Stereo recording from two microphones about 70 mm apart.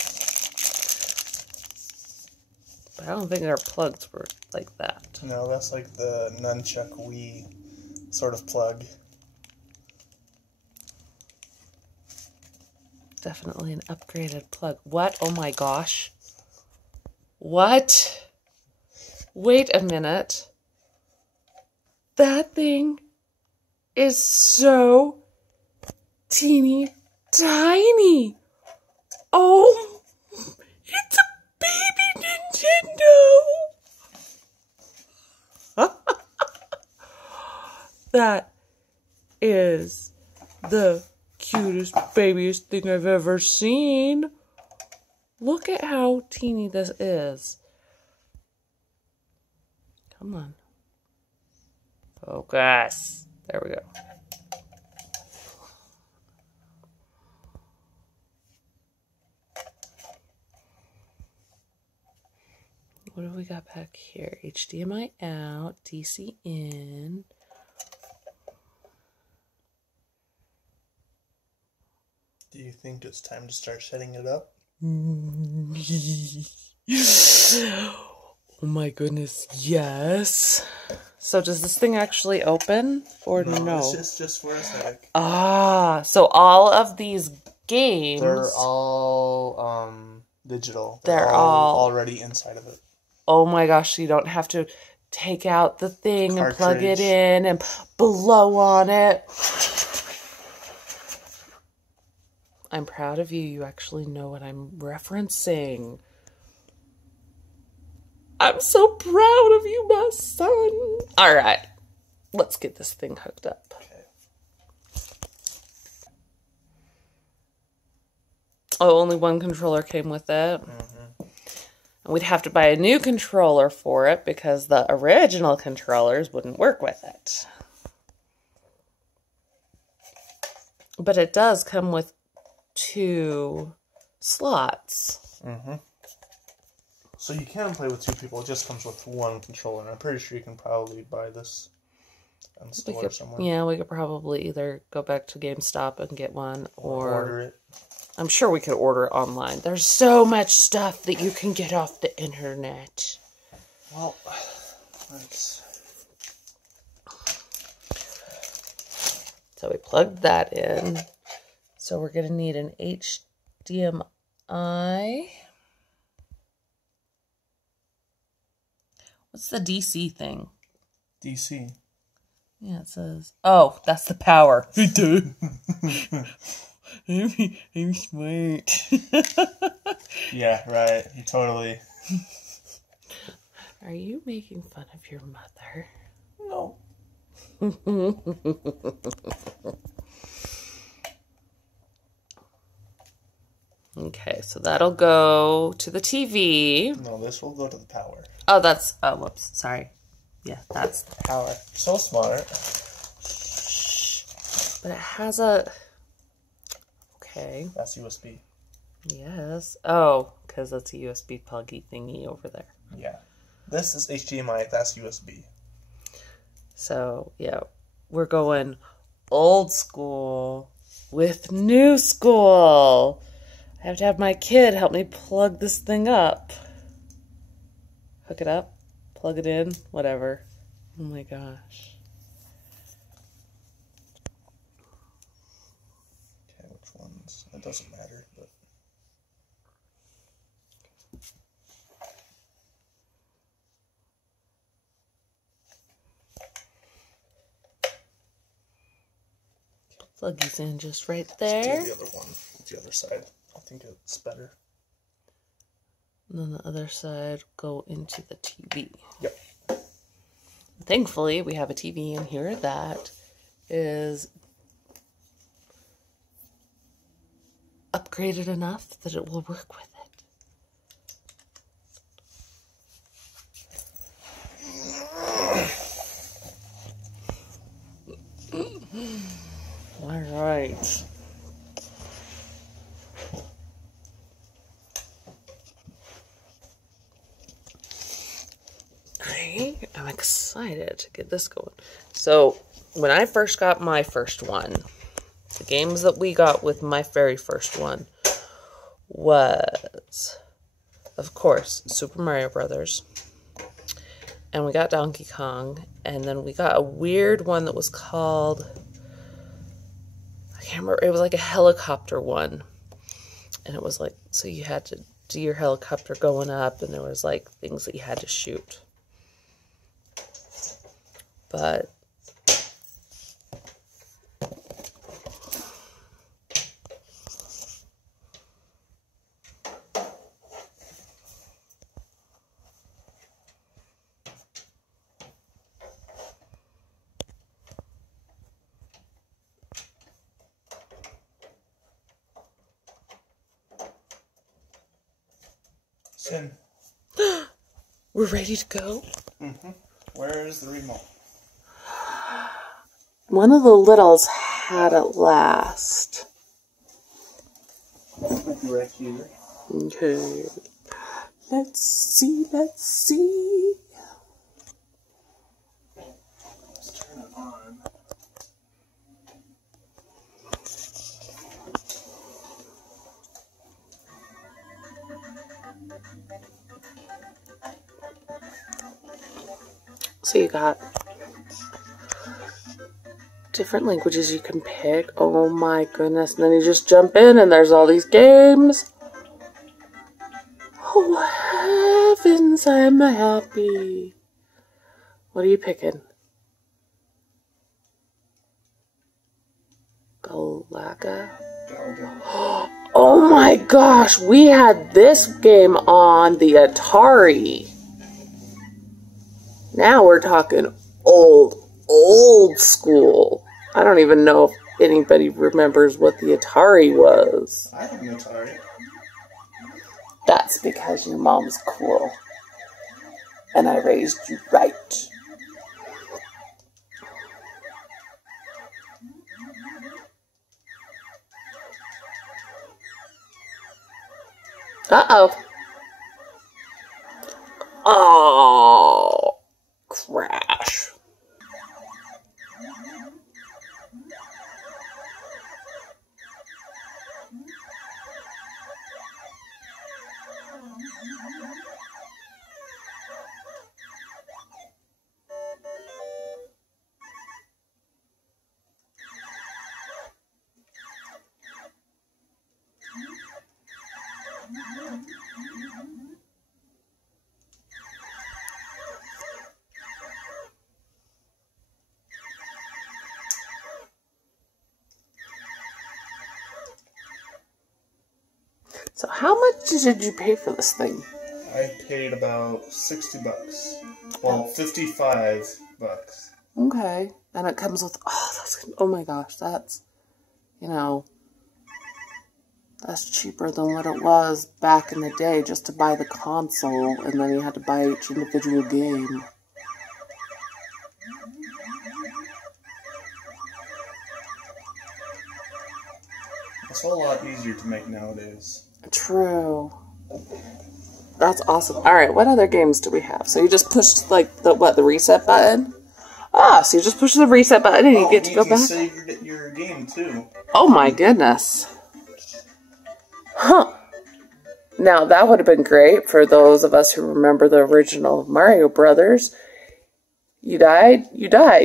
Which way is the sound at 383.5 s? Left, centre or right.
Right.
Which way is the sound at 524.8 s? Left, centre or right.
Right.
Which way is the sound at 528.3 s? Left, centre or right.
Right.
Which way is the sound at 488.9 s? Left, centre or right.
Left.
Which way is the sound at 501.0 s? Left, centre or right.
Centre.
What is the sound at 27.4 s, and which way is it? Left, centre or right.
A child's voice, right.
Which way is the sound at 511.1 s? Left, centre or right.
Left.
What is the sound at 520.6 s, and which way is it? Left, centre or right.
Speech, centre.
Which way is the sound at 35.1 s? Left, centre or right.
Right.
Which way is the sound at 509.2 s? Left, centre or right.
Left.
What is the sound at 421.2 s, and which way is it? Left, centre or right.
Speech, centre.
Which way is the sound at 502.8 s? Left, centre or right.
Centre.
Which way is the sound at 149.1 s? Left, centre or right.
Centre.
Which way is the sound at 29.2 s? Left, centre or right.
Right.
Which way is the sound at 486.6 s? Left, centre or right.
Left.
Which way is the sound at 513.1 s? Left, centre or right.
Left.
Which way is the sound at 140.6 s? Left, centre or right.
Left.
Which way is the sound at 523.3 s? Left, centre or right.
Centre.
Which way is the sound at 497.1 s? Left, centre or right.
Left.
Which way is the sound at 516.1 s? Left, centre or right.
Centre.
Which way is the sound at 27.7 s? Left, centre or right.
Right.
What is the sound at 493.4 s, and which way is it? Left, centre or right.
A woman's voice, left.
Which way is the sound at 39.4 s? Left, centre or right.
Right.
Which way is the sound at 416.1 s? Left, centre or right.
Right.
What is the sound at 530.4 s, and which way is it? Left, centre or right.
Speech, right.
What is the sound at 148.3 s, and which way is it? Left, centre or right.
Speech, right.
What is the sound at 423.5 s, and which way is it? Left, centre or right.
Speech, left.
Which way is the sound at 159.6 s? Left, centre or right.
Centre.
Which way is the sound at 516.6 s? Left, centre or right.
Centre.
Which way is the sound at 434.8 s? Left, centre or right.
Centre.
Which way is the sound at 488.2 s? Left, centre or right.
Centre.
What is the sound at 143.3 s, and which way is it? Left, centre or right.
Speech, centre.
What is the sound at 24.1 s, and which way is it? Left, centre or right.
Speech, centre.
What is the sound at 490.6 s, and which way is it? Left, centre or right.
A woman's voice, left.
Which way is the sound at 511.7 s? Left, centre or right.
Centre.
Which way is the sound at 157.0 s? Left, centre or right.
Centre.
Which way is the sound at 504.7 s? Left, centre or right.
Centre.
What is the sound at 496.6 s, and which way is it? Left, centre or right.
Speech, centre.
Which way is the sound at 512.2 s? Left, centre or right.
Left.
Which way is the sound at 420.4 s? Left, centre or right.
Left.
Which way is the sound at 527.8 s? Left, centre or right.
Centre.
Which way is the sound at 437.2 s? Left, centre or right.
Centre.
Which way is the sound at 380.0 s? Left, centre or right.
Centre.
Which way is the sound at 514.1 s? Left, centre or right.
Left.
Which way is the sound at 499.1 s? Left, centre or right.
Centre.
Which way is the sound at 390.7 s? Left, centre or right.
Right.